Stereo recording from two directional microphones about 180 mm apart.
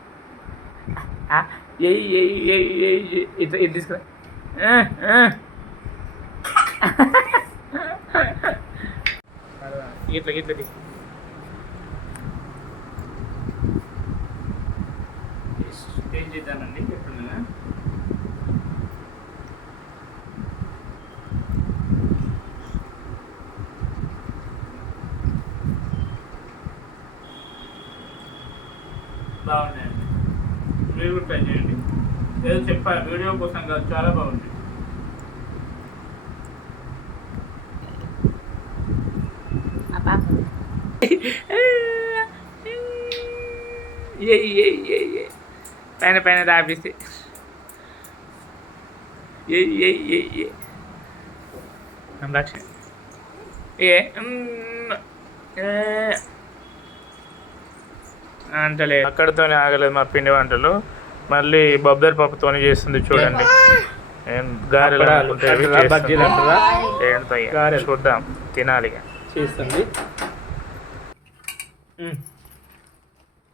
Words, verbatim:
ఇది తీసుకురా. ఇట్లా ఇట్లా తీసు ఏం చేద్దానండి ఎప్పుడైనా బాగున్నాయండి. మీరు కూడా ట్రై చేయండి. ఏదో చెప్పాలి వీడియో కోసం కాదు, చాలా బాగుంది. పైన పైన దాపిస్తే లక్ష ఏ అంటలే. అక్కడితోనే ఆగలేదు మా పిండి వంటలు. మళ్ళీ బొబ్బరి పప్పుతోనే చేస్తుంది చూడండి. గారెలు చూద్దాం, తినాలి చేస్తుంది.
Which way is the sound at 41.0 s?
5° left (ahead or behind).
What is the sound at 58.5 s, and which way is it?
Speech, 5° left (ahead or behind).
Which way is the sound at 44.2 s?
10° left (ahead or behind).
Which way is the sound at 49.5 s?
10° left (ahead or behind).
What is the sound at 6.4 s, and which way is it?
Laughter, 20° left (ahead or behind).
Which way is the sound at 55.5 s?
10° left (ahead or behind).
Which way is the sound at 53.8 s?
10° left (ahead or behind).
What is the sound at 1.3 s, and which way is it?
A man's voice, 20° left (ahead or behind).